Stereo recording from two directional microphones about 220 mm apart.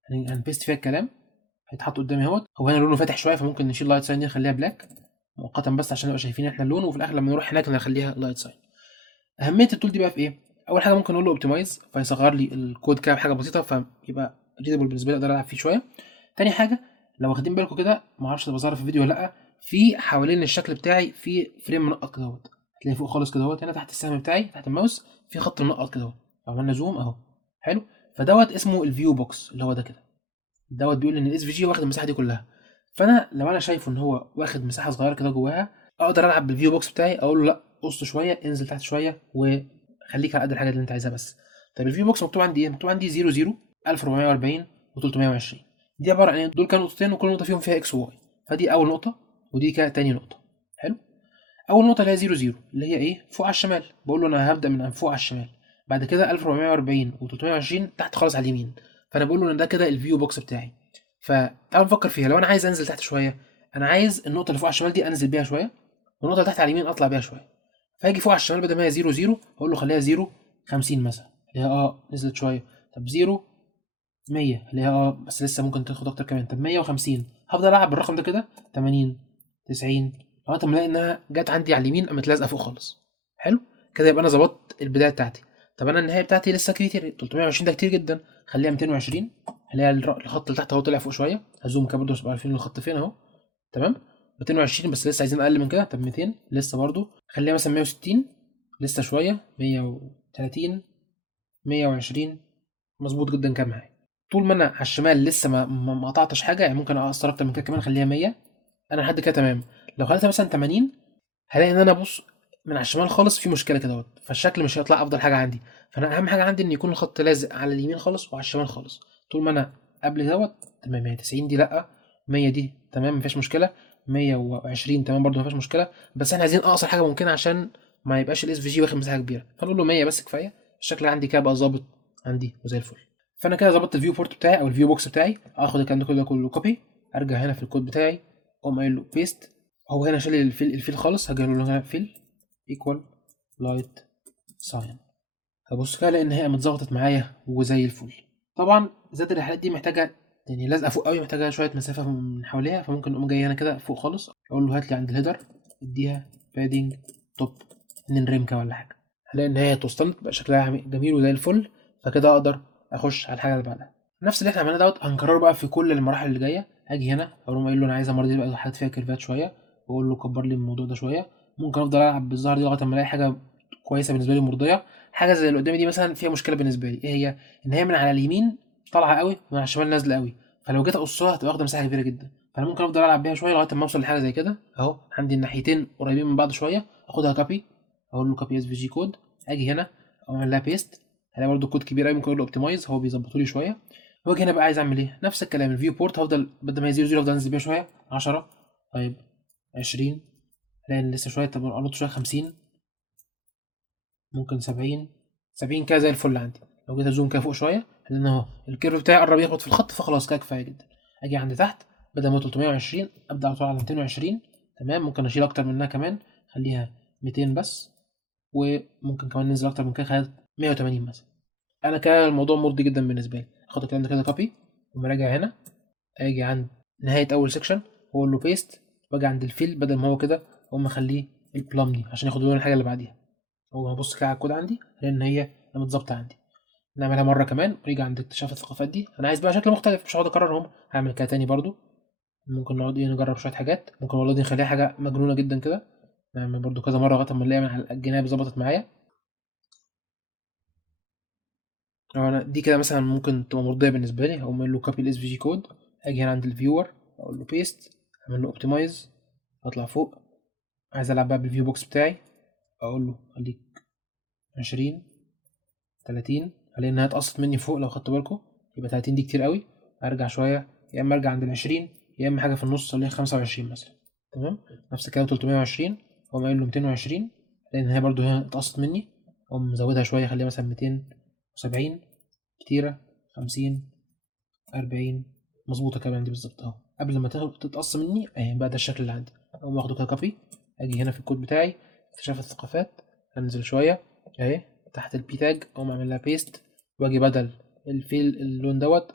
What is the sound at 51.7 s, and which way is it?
Speech, 35° left (ahead or behind).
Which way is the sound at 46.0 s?
35° left (ahead or behind).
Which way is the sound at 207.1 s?
35° left (ahead or behind).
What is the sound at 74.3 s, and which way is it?
Speech, 35° left (ahead or behind).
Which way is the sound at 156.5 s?
40° left (ahead or behind).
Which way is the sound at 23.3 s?
30° left (ahead or behind).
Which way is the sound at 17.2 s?
40° left (ahead or behind).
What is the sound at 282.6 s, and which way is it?
Speech, 35° left (ahead or behind).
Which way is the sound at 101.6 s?
35° left (ahead or behind).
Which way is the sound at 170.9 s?
35° left (ahead or behind).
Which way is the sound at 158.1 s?
40° left (ahead or behind).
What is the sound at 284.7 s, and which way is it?
Speech, 35° left (ahead or behind).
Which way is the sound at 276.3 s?
35° left (ahead or behind).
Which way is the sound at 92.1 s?
35° left (ahead or behind).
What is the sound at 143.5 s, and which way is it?
Speech, 45° left (ahead or behind).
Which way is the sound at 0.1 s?
35° left (ahead or behind).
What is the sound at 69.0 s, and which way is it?
Speech, 40° left (ahead or behind).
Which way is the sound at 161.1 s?
35° left (ahead or behind).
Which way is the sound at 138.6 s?
40° left (ahead or behind).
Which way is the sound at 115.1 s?
40° left (ahead or behind).